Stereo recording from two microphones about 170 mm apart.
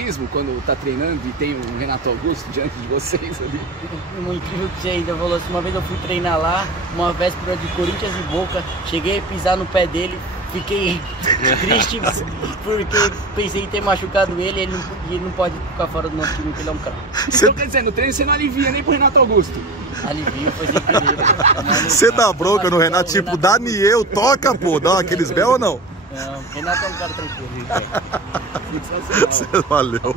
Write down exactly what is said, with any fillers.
Quando tá treinando e tem um Renato Augusto diante de vocês ali? Não incrível que você ainda falou assim, uma vez eu fui treinar lá, uma véspera de Corinthians e Boca, cheguei a pisar no pé dele, fiquei triste porque pensei em ter machucado ele, ele não, ele não pode ficar fora do nosso time, porque ele é um cara. Então quer dizer, no treino você não alivia nem pro Renato Augusto? Alivio, foi sem querer. Você dá bronca no Renato, tipo, Renato Daniel, toca, pô, dá aqueles bel ou não? Não, Renato é um cara tranquilo. Valeu.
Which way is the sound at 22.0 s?
20° left (ahead or behind).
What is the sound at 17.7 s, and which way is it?
A man's voice, 60° right (ahead or behind).